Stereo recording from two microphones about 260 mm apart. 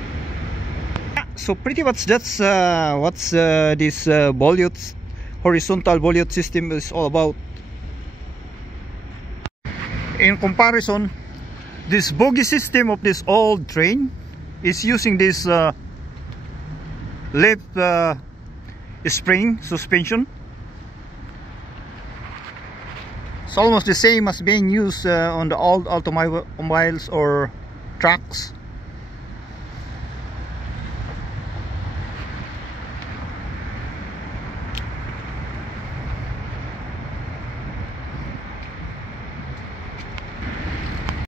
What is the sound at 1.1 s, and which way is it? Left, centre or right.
Speech, centre.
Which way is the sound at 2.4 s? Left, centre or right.
Centre.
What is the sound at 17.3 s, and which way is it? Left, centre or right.
Speech, centre.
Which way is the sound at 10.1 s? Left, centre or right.
Centre.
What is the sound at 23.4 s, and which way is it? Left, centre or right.
Speech, centre.